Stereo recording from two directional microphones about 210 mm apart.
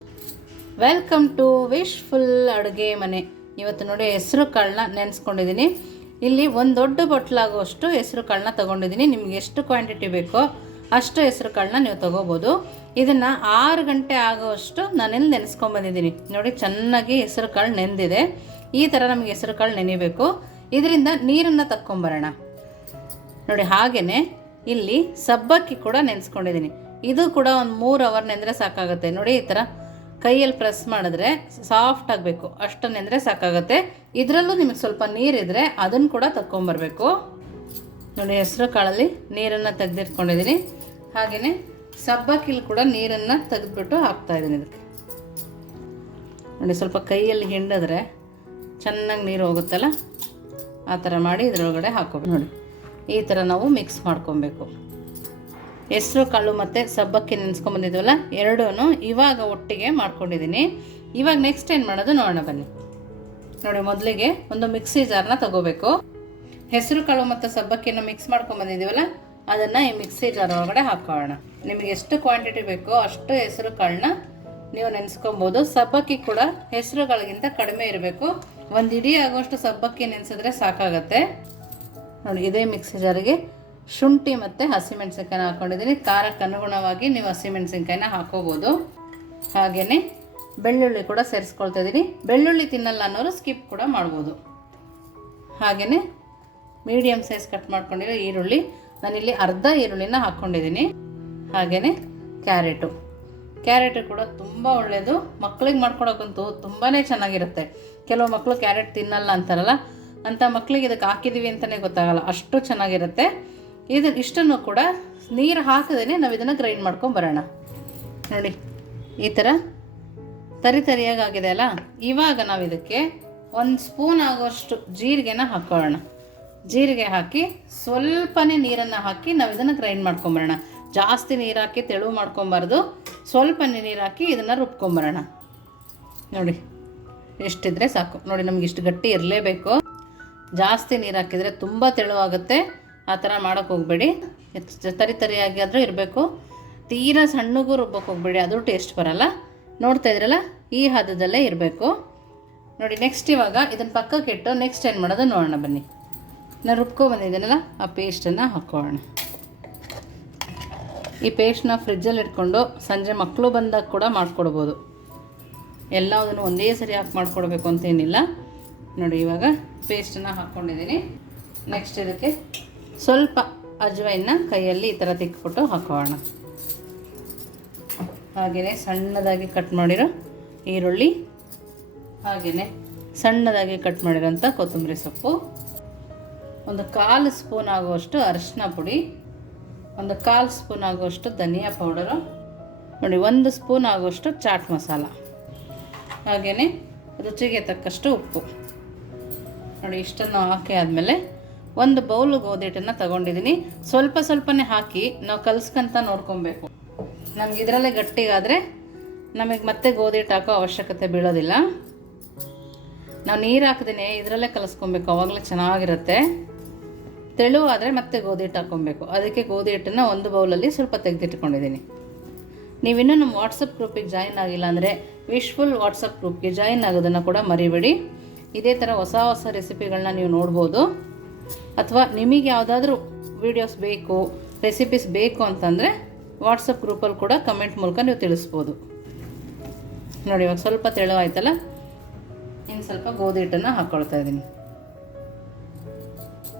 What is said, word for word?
Welcome to wishful ಅಡುಗೆ ಮನೆ. ಇವತ್ತು ನೋಡಿ ಹೆಸರು ಕಾಳನ್ನ ನೆನೆಸ್ಕೊಂಡಿದ್ದೀನಿ. ಇಲ್ಲಿ ಒಂದು ದೊಡ್ಡ ಬಟ್ಲಾಗುವಷ್ಟು ಹೆಸರು ಕಾಳನ್ನ ತೊಗೊಂಡಿದ್ದೀನಿ. ನಿಮ್ಗೆ ಎಷ್ಟು ಕ್ವಾಂಟಿಟಿ ಬೇಕೋ ಅಷ್ಟು ಹೆಸರು ಕಾಳನ್ನ ನೀವು ತೊಗೋಬೋದು. ಇದನ್ನು ಆರು ಗಂಟೆ ಆಗೋವಷ್ಟು ನಾನೆಲ್ಲಿ ನೆನೆಸ್ಕೊಂಬಂದಿದ್ದೀನಿ. ನೋಡಿ ಚೆನ್ನಾಗಿ ಹೆಸರು ಕಾಳು ನೆಂದಿದೆ. ಈ ಥರ ನಮಗೆ ಹೆಸರು ಕಾಳು ನೆನೆಯಬೇಕು. ಇದರಿಂದ ನೀರನ್ನು ತಕ್ಕೊಂಬರೋಣ. ನೋಡಿ ಹಾಗೆಯೇ ಇಲ್ಲಿ ಸಬ್ಬಕ್ಕಿ ಕೂಡ ನೆನೆಸ್ಕೊಂಡಿದ್ದೀನಿ. ಇದು ಕೂಡ ಒಂದು ಮೂರು ಅವರ್ ನೆಂದರೆ ಸಾಕಾಗುತ್ತೆ. ನೋಡಿ ಈ ಥರ ಕೈಯಲ್ಲಿ ಪ್ರೆಸ್ ಮಾಡಿದ್ರೆ ಸಾಫ್ಟ್ ಆಗಬೇಕು, ಅಷ್ಟು ನೆಂದರೆ ಸಾಕಾಗುತ್ತೆ. ಇದರಲ್ಲೂ ನಿಮಗೆ ಸ್ವಲ್ಪ ನೀರಿದ್ರೆ ಅದನ್ನು ಕೂಡ ತಕ್ಕೊಂಬರಬೇಕು. ನೋಡಿ ಹೆಸರು ಕಾಳಲ್ಲಿ ನೀರನ್ನು ತೆಗೆದಿಟ್ಕೊಂಡಿದ್ದೀನಿ. ಹಾಗೆಯೇ ಸಬ್ಬಕ್ಕಿಲಿ ಕೂಡ ನೀರನ್ನು ತೆಗೆದುಬಿಟ್ಟು ಹಾಕ್ತಾಯಿದ್ದೀನಿ. ಇದಕ್ಕೆ ನೋಡಿ ಸ್ವಲ್ಪ ಕೈಯಲ್ಲಿ ಹಿಂಡಿದ್ರೆ ಚೆನ್ನಾಗಿ ನೀರು ಹೋಗುತ್ತಲ್ಲ, ಆ ಥರ ಮಾಡಿ ಇದರೊಳಗಡೆ ಹಾಕೋಬೇಕು. ನೋಡಿ ಈ ಥರ ನಾವು ಮಿಕ್ಸ್ ಮಾಡ್ಕೊಬೇಕು. ಹೆಸರು ಕಾಳು ಮತ್ತು ಸಬ್ಬಕ್ಕಿ ನೆನೆಸ್ಕೊಂಬಂದಿದ್ವಲ್ಲ, ಎರಡೂ ಇವಾಗ ಒಟ್ಟಿಗೆ ಮಾಡ್ಕೊಂಡಿದ್ದೀನಿ. ಇವಾಗ ನೆಕ್ಸ್ಟ್ ಏನು ಮಾಡೋದು ನೋಡೋಣ ಬನ್ನಿ. ನೋಡಿ ಮೊದಲಿಗೆ ಒಂದು ಮಿಕ್ಸಿ ಜಾರ್ನ ತಗೋಬೇಕು. ಹೆಸರು ಕಾಳು ಮತ್ತು ಸಬ್ಬಕ್ಕಿನ ಮಿಕ್ಸ್ ಮಾಡ್ಕೊಂಬಂದಿದ್ದೀವಲ್ಲ, ಅದನ್ನು ಈ ಮಿಕ್ಸಿ ಜಾರ್ ಒಳಗಡೆ ಹಾಕೋಣ. ನಿಮಗೆ ಎಷ್ಟು ಕ್ವಾಂಟಿಟಿ ಬೇಕೋ ಅಷ್ಟು ಹೆಸರು ಕಾಳನ್ನ ನೀವು ನೆನೆಸ್ಕೊಬೋದು. ಸಬ್ಬಕ್ಕಿ ಕೂಡ ಹೆಸರು ಕಾಳಿಗಿಂತ ಕಡಿಮೆ ಇರಬೇಕು. ಒಂದು ಇಡೀ ಆಗೋಷ್ಟು ಸಬ್ಬಕ್ಕಿ ನೆನೆಸಿದ್ರೆ ಸಾಕಾಗತ್ತೆ. ನೋಡಿ ಇದೇ ಮಿಕ್ಸಿ ಜಾರಿಗೆ ಶುಂಠಿ ಮತ್ತು ಹಸಿಮೆಣಸಿನ್ಕಾಯಿನ ಹಾಕ್ಕೊಂಡಿದ್ದೀನಿ. ಖಾರಕ್ಕೆ ಅನುಗುಣವಾಗಿ ನೀವು ಹಸಿಮೆಣಸಿನ್ಕಾಯಿನ ಹಾಕೋಬೋದು. ಹಾಗೆಯೇ ಬೆಳ್ಳುಳ್ಳಿ ಕೂಡ ಸೇರಿಸ್ಕೊಳ್ತಾ ಇದ್ದೀನಿ. ಬೆಳ್ಳುಳ್ಳಿ ತಿನ್ನಲ್ಲ ಅನ್ನೋರು ಸ್ಕಿಪ್ ಕೂಡ ಮಾಡ್ಬೋದು. ಹಾಗೆಯೇ ಮೀಡಿಯಮ್ ಸೈಜ್ ಕಟ್ ಮಾಡ್ಕೊಂಡಿರೋ ಈರುಳ್ಳಿ, ನಾನಿಲ್ಲಿ ಅರ್ಧ ಈರುಳ್ಳಿನ ಹಾಕ್ಕೊಂಡಿದ್ದೀನಿ. ಹಾಗೆಯೇ ಕ್ಯಾರೆಟು ಕ್ಯಾರೆಟು ಕೂಡ ತುಂಬ ಒಳ್ಳೆಯದು. ಮಕ್ಕಳಿಗೆ ಮಾಡ್ಕೊಡೋಕ್ಕಂತೂ ತುಂಬಾ ಚೆನ್ನಾಗಿರುತ್ತೆ. ಕೆಲವು ಮಕ್ಕಳು ಕ್ಯಾರೆಟ್ ತಿನ್ನಲ್ಲ ಅಂತಾರಲ್ಲ, ಅಂಥ ಮಕ್ಕಳಿಗೆ ಇದಕ್ಕೆ ಹಾಕಿದ್ದೀವಿ ಅಂತಲೇ ಗೊತ್ತಾಗಲ್ಲ, ಅಷ್ಟು ಚೆನ್ನಾಗಿರುತ್ತೆ. ಇದು ಇಷ್ಟನ್ನು ಕೂಡ ನೀರು ಹಾಕದೇ ನಾವು ಇದನ್ನು ಗ್ರೈಂಡ್ ಮಾಡ್ಕೊಂಡು ಬರೋಣ. ನೋಡಿ ಈ ಥರ ತರಿ ತರಿಯಾಗಿ ಆಗಿದೆ ಅಲ್ಲ. ಇವಾಗ ನಾವು ಇದಕ್ಕೆ ಒಂದು ಸ್ಪೂನ್ ಆಗೋಷ್ಟು ಜೀರಿಗೆನ ಹಾಕೊಳ್ಳೋಣ. ಜೀರಿಗೆ ಹಾಕಿ ಸ್ವಲ್ಪನೇ ನೀರನ್ನು ಹಾಕಿ ನಾವು ಇದನ್ನು ಗ್ರೈಂಡ್ ಮಾಡ್ಕೊಂಬರೋಣ. ಜಾಸ್ತಿ ನೀರು ಹಾಕಿ ತೆಳು ಮಾಡ್ಕೊಬಾರ್ದು, ಸ್ವಲ್ಪನೇ ನೀರು ಹಾಕಿ ಇದನ್ನು ರುಬ್ಕೊಂಬರೋಣ. ನೋಡಿ ಎಷ್ಟಿದ್ರೆ ಸಾಕು. ನೋಡಿ ನಮ್ಗೆ ಇಷ್ಟು ಗಟ್ಟಿ ಇರಲೇಬೇಕು. ಜಾಸ್ತಿ ನೀರು ಹಾಕಿದರೆ ತುಂಬ ತೆಳುವಾಗುತ್ತೆ. ಆ ಥರ ಮಾಡೋಕ್ಕೆ ಹೋಗಬೇಡಿ. ತರಿ ತರಿಯಾಗಿ ಆದರೂ ಇರಬೇಕು. ತೀರಾ ಸಣ್ಣಗೂ ರುಬ್ಬಕ್ಕೆ ಹೋಗಬೇಡಿ, ಅದು ಟೇಸ್ಟ್ ಬರೋಲ್ಲ. ನೋಡ್ತಾ ಇದ್ರಲ್ಲ, ಈ ಹದದಲ್ಲೇ ಇರಬೇಕು. ನೋಡಿ ನೆಕ್ಸ್ಟ್ ಇವಾಗ ಇದನ್ನು ಪಕ್ಕಕ್ಕೆ ಇಟ್ಟು ನೆಕ್ಸ್ಟ್ ಏನು ಮಾಡೋದು ನೋಡೋಣ ಬನ್ನಿ. ನಾನು ರುಬ್ಕೊಬಂದಿದ್ದೀನಲ್ಲ, ಆ ಪೇಸ್ಟನ್ನು ಹಾಕ್ಕೊಳ್ಳೋಣ. ಈ ಪೇಸ್ಟನ್ನ ಫ್ರಿಜ್ಜಲ್ಲಿ ಇಟ್ಕೊಂಡು ಸಂಜೆ ಮಕ್ಕಳು ಬಂದಾಗ ಕೂಡ ಮಾಡಿಕೊಡ್ಬೋದು. ಎಲ್ಲದನ್ನು ಒಂದೇ ಸರಿ ಹಾಕಿ ಮಾಡಿಕೊಡ್ಬೇಕು ಅಂತೇನಿಲ್ಲ. ನೋಡಿ ಇವಾಗ ಪೇಸ್ಟನ್ನು ಹಾಕ್ಕೊಂಡಿದ್ದೀನಿ. ನೆಕ್ಸ್ಟ್ ಇದಕ್ಕೆ ಸ್ವಲ್ಪ ಅಜ್ವೈನ ಕೈಯಲ್ಲಿ ಈ ಥರ ತಿಕ್ಬಿಟ್ಟು ಹಾಕೋಣ. ಹಾಗೆಯೇ ಸಣ್ಣದಾಗಿ ಕಟ್ ಮಾಡಿರೋ ಈರುಳ್ಳಿ, ಹಾಗೆಯೇ ಸಣ್ಣದಾಗಿ ಕಟ್ ಮಾಡಿರೋಂಥ ಕೊತ್ತಂಬರಿ ಸೊಪ್ಪು, ಒಂದು ಕಾಲು ಸ್ಪೂನ್ ಆಗುವಷ್ಟು ಅರಿಶಿನ ಪುಡಿ, ಒಂದು ಕಾಲು ಸ್ಪೂನ್ ಆಗುವಷ್ಟು ಧನಿಯಾ ಪೌಡರು, ನೋಡಿ ಒಂದು ಸ್ಪೂನ್ ಆಗುವಷ್ಟು ಚಾಟ್ ಮಸಾಲ, ಹಾಗೆಯೇ ರುಚಿಗೆ ತಕ್ಕಷ್ಟು ಉಪ್ಪು. ನೋಡಿ ಇಷ್ಟನ್ನು ಹಾಕಿ ಆದಮೇಲೆ ಒಂದು ಬೌಲು ಗೋಧಿ ಹಿಟ್ಟನ್ನು ತಗೊಂಡಿದ್ದೀನಿ. ಸ್ವಲ್ಪ ಸ್ವಲ್ಪನೇ ಹಾಕಿ ನಾವು ಕಲಿಸ್ಕೊಂತ ನೋಡ್ಕೊಬೇಕು. ನಮ್ಗೆ ಇದರಲ್ಲೇ ಗಟ್ಟಿಗಾದರೆ ನಮಗೆ ಮತ್ತೆ ಗೋಧಿ ಹಿಟ್ಟು ಹಾಕೋ ಅವಶ್ಯಕತೆ ಬೀಳೋದಿಲ್ಲ. ನಾವು ನೀರು ಹಾಕಿದ್ದೀನಿ, ಇದರಲ್ಲೇ ಕಲಿಸ್ಕೊಬೇಕು, ಆವಾಗಲೇ ಚೆನ್ನಾಗಿರುತ್ತೆ. ತೆಳು ಆದರೆ ಮತ್ತೆ ಗೋಧಿ ಹಿಟ್ಟು ಹಾಕ್ಕೊಬೇಕು. ಅದಕ್ಕೆ ಗೋಧಿ ಹಿಟ್ಟನ್ನು ಒಂದು ಬೌಲಲ್ಲಿ ಸ್ವಲ್ಪ ತೆಗೆದಿಟ್ಕೊಂಡಿದ್ದೀನಿ. ನೀವಿನ್ನೂ ನಮ್ಮ ವಾಟ್ಸಪ್ ಗ್ರೂಪಿಗೆ ಜಾಯಿನ್ ಆಗಿಲ್ಲ ಅಂದರೆ ವಿಶ್ಫುಲ್ ವಾಟ್ಸಪ್ ಗ್ರೂಪ್ಗೆ ಜಾಯಿನ್ ಆಗೋದನ್ನು ಕೂಡ ಮರಿಬೇಡಿ. ಇದೇ ಥರ ಹೊಸ ಹೊಸ ರೆಸಿಪಿಗಳನ್ನ ನೀವು ನೋಡ್ಬೋದು. ಅಥವಾ ನಿಮಗೆ ಯಾವುದಾದ್ರೂ ವೀಡಿಯೋಸ್ ಬೇಕು, ರೆಸಿಪೀಸ್ ಬೇಕು ಅಂತಂದರೆ ವಾಟ್ಸಪ್ ಗ್ರೂಪಲ್ಲಿ ಕೂಡ ಕಮೆಂಟ್ ಮೂಲಕ ನೀವು ತಿಳಿಸ್ಬೋದು. ನೋಡಿ ಇವಾಗ ಸ್ವಲ್ಪ ತೆಳು ಆಯ್ತಲ್ಲ, ಇನ್ನು ಸ್ವಲ್ಪ ಗೋಧಿ ಹಿಟ್ಟನ್ನು ಹಾಕ್ಕೊಳ್ತಾ ಇದ್ದೀನಿ.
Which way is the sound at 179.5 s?
40° right (ahead or behind).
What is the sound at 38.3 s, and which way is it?
A woman's voice, 30° right (ahead or behind).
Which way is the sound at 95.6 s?
30° right (ahead or behind).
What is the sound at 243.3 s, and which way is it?
A woman's voice, 40° right (ahead or behind).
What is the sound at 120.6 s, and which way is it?
A woman's voice, 30° right (ahead or behind).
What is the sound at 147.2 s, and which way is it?
A woman's voice, 30° right (ahead or behind).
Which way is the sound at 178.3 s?
40° right (ahead or behind).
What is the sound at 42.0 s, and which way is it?
A woman's voice, 40° right (ahead or behind).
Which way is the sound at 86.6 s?
40° right (ahead or behind).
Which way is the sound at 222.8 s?
30° right (ahead or behind).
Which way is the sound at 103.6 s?
25° right (ahead or behind).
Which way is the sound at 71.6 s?
45° right (ahead or behind).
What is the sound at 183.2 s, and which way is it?
A woman's voice, 30° right (ahead or behind).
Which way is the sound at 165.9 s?
35° right (ahead or behind).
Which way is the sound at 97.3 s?
45° right (ahead or behind).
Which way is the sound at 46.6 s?
30° right (ahead or behind).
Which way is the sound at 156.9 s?
35° right (ahead or behind).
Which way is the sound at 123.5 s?
40° right (ahead or behind).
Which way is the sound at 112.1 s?
25° right (ahead or behind).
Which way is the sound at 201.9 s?
30° right (ahead or behind).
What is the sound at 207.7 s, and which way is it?
A woman's voice, 40° right (ahead or behind).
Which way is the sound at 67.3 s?
40° right (ahead or behind).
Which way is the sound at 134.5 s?
35° right (ahead or behind).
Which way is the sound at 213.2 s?
30° right (ahead or behind).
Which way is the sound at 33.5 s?
25° right (ahead or behind).